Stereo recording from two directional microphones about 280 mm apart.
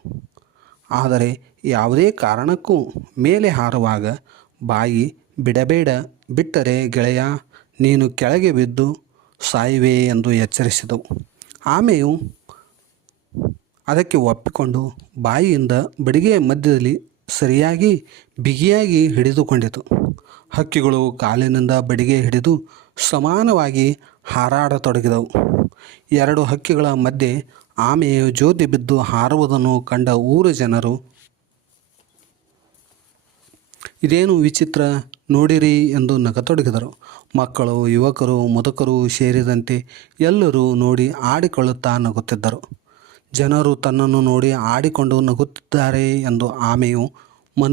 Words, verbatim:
ಆದರೆ ಯಾವುದೇ ಕಾರಣಕ್ಕೂ ಮೇಲೆ ಹಾರುವಾಗ ಬಾಯಿ ಬಿಡಬೇಡ, ಬಿಟ್ಟರೆ ಗೆಳೆಯ ನೀನು ಕೆಳಗೆ ಬಿದ್ದು ಸಾಯುವೆ ಎಂದು ಎಚ್ಚರಿಸಿದವು. ಆಮೆಯು ಅದಕ್ಕೆ ಒಪ್ಪಿಕೊಂಡು ಬಾಯಿಯಿಂದ ಬಡಿಗೆಯ ಮಧ್ಯದಲ್ಲಿ ಸರಿಯಾಗಿ ಬಿಗಿಯಾಗಿ ಹಿಡಿದುಕೊಂಡಿತು. ಹಕ್ಕಿಗಳು ಕಾಲಿನಿಂದ ಬಡಿಗೆ ಹಿಡಿದು ಸಮಾನವಾಗಿ ಹಾರಾಡತೊಡಗಿದವು. ಎರಡು ಹಕ್ಕಿಗಳ ಮಧ್ಯೆ ಆಮೆಯು ಜ್ಯೋತಿ ಬಿದ್ದು ಹಾರುವುದನ್ನು ಕಂಡ ಊರ ಜನರು ಇದೇನು ವಿಚಿತ್ರ ನೋಡಿರಿ ಎಂದು ನಗತೊಡಗಿದರು. ಮಕ್ಕಳು, ಯುವಕರು, ಮುದುಕರು ಸೇರಿದಂತೆ ಎಲ್ಲರೂ ನೋಡಿ ಆಡಿಕೊಳ್ಳುತ್ತಾ ನಗುತ್ತಿದ್ದರು. ಜನರು ತನ್ನನ್ನು ನೋಡಿ ಆಡಿಕೊಂಡು ನಗುತ್ತಿದ್ದಾರೆ ಎಂದು ಆಮೆಯು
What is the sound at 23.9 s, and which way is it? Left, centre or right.
Speech, right.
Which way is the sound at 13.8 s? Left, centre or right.
Right.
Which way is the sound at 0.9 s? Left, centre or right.
Right.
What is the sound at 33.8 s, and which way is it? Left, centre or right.
Speech, right.